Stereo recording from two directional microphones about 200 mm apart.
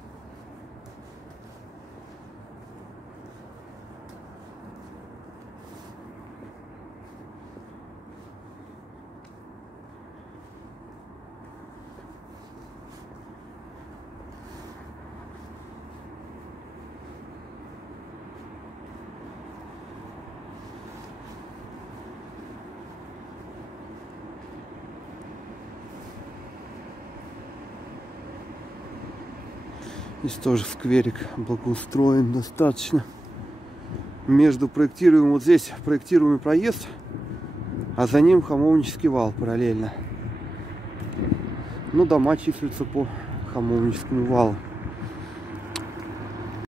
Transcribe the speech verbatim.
Здесь тоже скверик благоустроен достаточно. Между проектируемым, вот здесь проектируемый проезд, а за ним Хамовнический вал параллельно. Ну, дома числятся по Хамовническому валу.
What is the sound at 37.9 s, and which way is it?
Speech, centre (ahead or behind).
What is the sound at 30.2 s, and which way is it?
Speech, 5° left (ahead or behind).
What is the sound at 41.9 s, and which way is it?
Speech, 5° right (ahead or behind).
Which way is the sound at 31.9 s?
20° left (ahead or behind).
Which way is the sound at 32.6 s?
Centre (ahead or behind).